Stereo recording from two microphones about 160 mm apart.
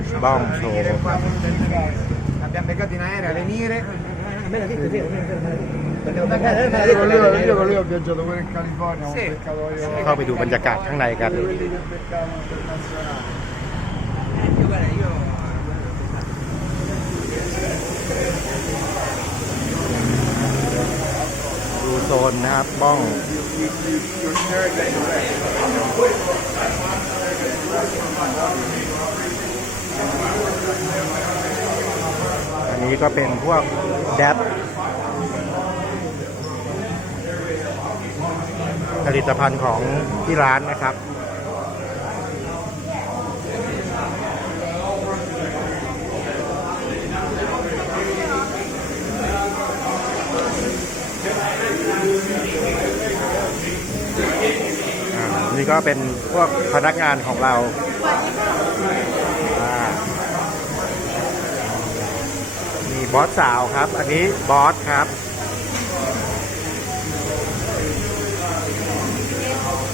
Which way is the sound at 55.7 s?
5° left (ahead or behind).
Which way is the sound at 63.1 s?
15° left (ahead or behind).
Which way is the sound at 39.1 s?
5° left (ahead or behind).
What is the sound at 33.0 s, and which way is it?
Speech, 20° left (ahead or behind).